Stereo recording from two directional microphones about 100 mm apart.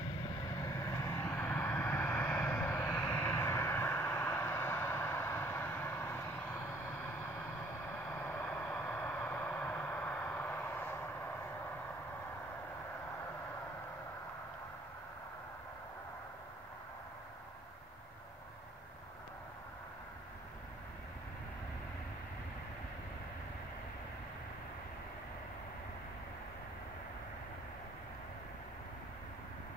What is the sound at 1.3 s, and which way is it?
Vehicle, 20° left (ahead or behind).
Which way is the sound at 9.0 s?
15° left (ahead or behind).